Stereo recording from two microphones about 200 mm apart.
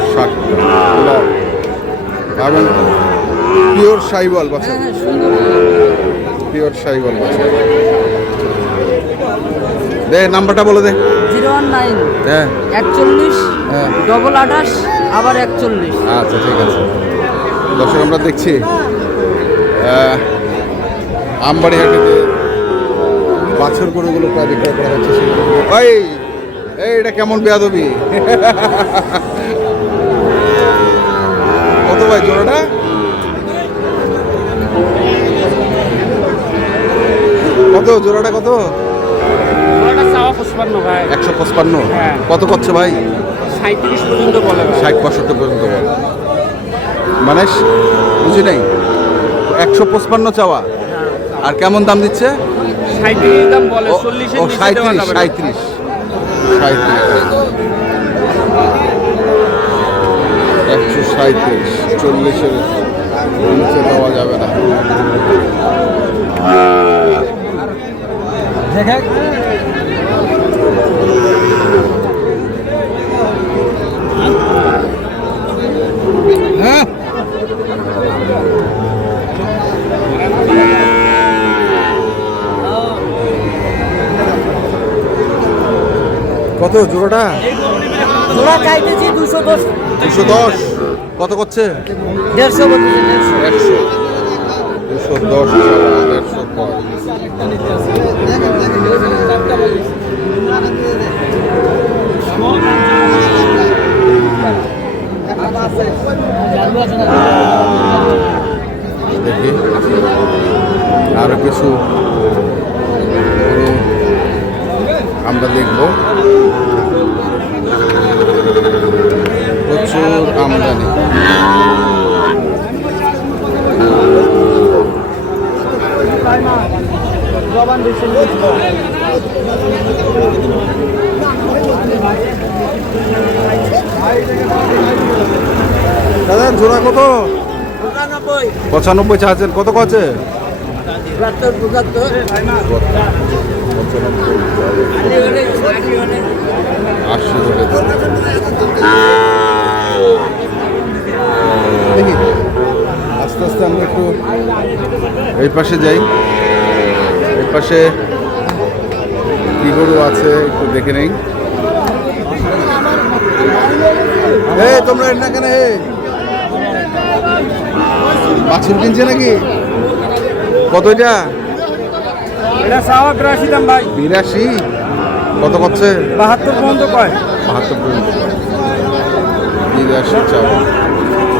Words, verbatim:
ষাট এবং পিওর শাহিওয়াল বাচ্চা, পিওর শাহিওয়াল বাচ্চা। দে নাম্বারটা বলে দে। জিরো ওয়ান নাইন হ্যাঁ একচল্লিশ হ্যাঁ ডবল আঠাশ আবার একচল্লিশ। আচ্ছা ঠিক আছে দর্শক, আমরা দেখছি আমবাড়ি হাটেতে বাছুর গরুগুলো প্রায় বিক্রয় করা হচ্ছে। ভাই এই এটা কেমন বেয়াদবি! কত ভাই জোড়াটা? কত জোড়াটা কত? একশো পঁচপান্ন। কত করছে ভাই? সাঁত্রিশ পর্যন্ত বলে, ষাট পঁয়ষট্টি পর্যন্ত বলে, মানে বুঝি নাই। একশো পঁচপান্ন চাওয়া, আর কেমন দাম দিচ্ছে? সাঁত্রিশ দাম বলে, চল্লিশ ও সাঁত্রিশ সাঁত্রিশ সাঁত্রিশ একশো সাঁত্রিশ চল্লিশের নিচে দেওয়া যাবে না। হ্যাঁ কত জোড়াটা? জোড়া চাইতেছি দুশো দশ। দুশো দশ কত করছে? দেড়শো একশো দুশো দশ দেড়শো দেখি আরো কিছু আমরা দেখবো। প্রচুর আমদানি। দাদা জোড়া কত? পঁচানব্বই চাচ্ছেন, কত কছে? আশি দেখি আস্তে আস্তে আমরা একটু এই পাশে যাই। এই পাশে কি গরু আছে একটু দেখে নেই। এই তোমরা না কেন বাছুর কিনছে নাকি? কত এটা? এটা সাওয়া বিরাশি দাম ভাই। বিরাশি কত করছে? বাহাত্তর পর্যন্ত কয়। বাহাত্তর পর্যন্ত বিরাশি চাওয়া।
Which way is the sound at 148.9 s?
10° left (ahead or behind).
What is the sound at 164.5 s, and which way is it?
A man's voice, 10° left (ahead or behind).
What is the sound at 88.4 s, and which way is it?
Speech, 15° left (ahead or behind).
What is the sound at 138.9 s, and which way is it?
Speech, 5° left (ahead or behind).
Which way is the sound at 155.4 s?
5° left (ahead or behind).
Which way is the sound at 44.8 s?
5° left (ahead or behind).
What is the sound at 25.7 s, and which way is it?
A man's voice, 10° left (ahead or behind).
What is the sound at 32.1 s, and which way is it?
Speech, centre (ahead or behind).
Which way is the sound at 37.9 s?
5° left (ahead or behind).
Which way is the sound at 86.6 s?
10° left (ahead or behind).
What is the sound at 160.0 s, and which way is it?
A man's voice, 10° left (ahead or behind).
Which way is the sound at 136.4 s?
15° left (ahead or behind).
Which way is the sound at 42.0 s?
5° right (ahead or behind).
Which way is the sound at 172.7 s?
10° left (ahead or behind).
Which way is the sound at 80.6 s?
50° right (ahead or behind).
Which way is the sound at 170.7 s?
5° right (ahead or behind).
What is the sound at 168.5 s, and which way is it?
Speech, 5° left (ahead or behind).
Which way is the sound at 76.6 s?
60° left (ahead or behind).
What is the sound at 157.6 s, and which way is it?
Speech, centre (ahead or behind).